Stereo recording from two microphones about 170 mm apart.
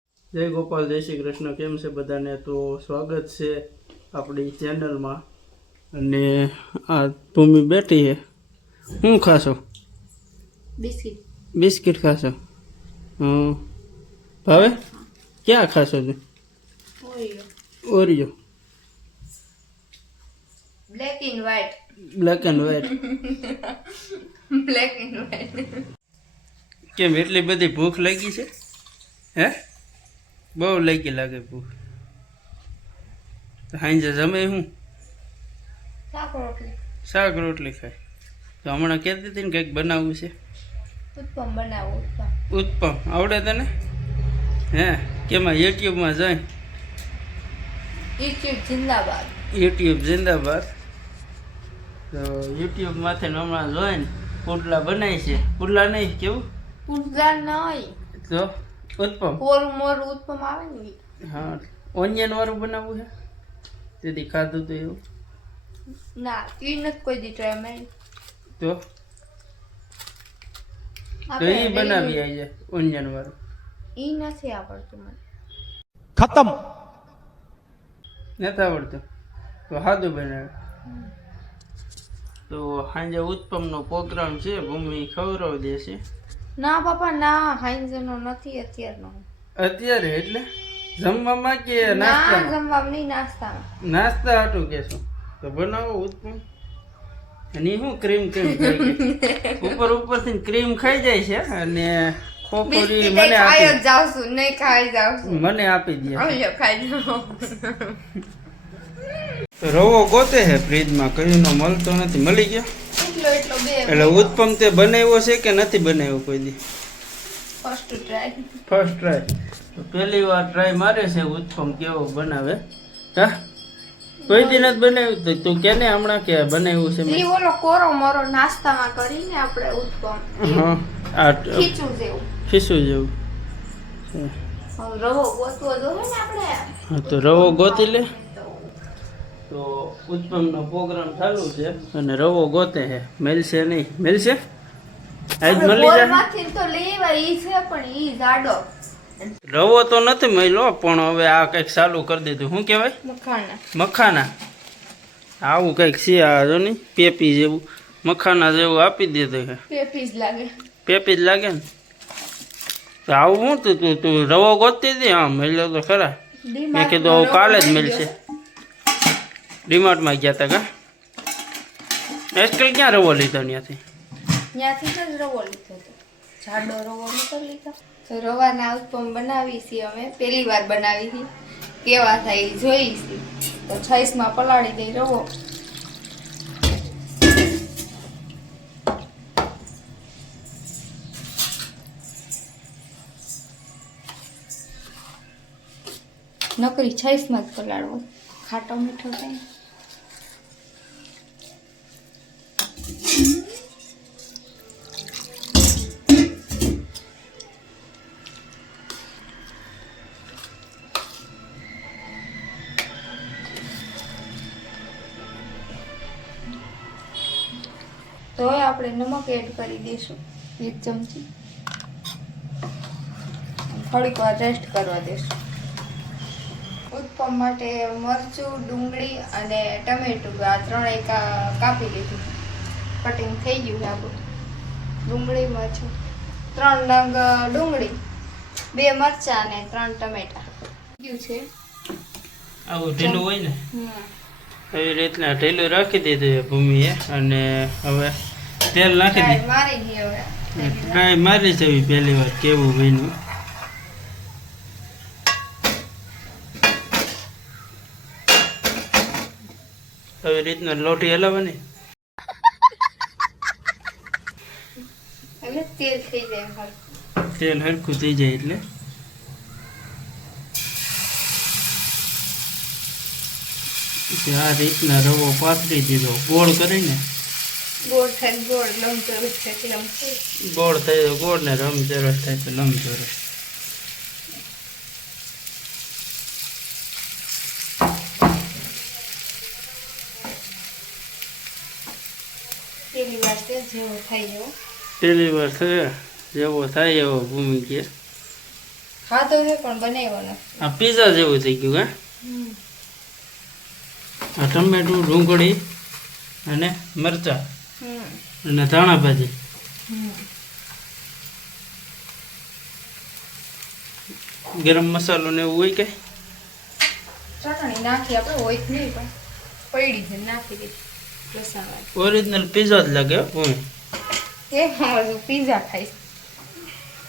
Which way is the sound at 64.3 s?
25° left (ahead or behind).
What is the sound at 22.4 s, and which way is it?
A man's voice, 20° left (ahead or behind).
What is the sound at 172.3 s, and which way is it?
A man's voice, 10° left (ahead or behind).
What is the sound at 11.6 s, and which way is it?
Speech, 45° left (ahead or behind).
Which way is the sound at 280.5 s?
Centre (ahead or behind).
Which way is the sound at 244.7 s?
5° left (ahead or behind).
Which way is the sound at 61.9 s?
20° left (ahead or behind).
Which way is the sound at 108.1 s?
15° left (ahead or behind).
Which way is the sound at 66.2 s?
Centre (ahead or behind).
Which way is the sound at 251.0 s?
5° left (ahead or behind).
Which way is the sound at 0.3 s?
10° right (ahead or behind).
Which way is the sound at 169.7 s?
10° left (ahead or behind).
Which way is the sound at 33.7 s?
5° right (ahead or behind).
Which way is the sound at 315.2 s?
10° left (ahead or behind).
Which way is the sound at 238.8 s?
10° right (ahead or behind).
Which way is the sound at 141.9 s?
30° left (ahead or behind).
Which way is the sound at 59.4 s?
Centre (ahead or behind).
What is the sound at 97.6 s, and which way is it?
Speech, 10° left (ahead or behind).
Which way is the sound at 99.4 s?
45° left (ahead or behind).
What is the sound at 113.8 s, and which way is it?
Speech, 5° left (ahead or behind).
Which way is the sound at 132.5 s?
35° left (ahead or behind).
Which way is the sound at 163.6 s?
10° left (ahead or behind).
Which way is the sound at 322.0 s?
Centre (ahead or behind).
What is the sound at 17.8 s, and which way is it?
Speech, 45° left (ahead or behind).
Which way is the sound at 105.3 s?
15° left (ahead or behind).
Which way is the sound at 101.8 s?
20° left (ahead or behind).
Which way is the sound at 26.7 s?
5° right (ahead or behind).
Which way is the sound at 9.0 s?
55° left (ahead or behind).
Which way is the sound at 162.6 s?
5° left (ahead or behind).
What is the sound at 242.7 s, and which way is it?
Speech, centre (ahead or behind).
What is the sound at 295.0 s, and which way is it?
Speech, 10° left (ahead or behind).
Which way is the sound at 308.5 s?
Centre (ahead or behind).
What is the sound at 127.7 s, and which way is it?
A woman's voice, centre (ahead or behind).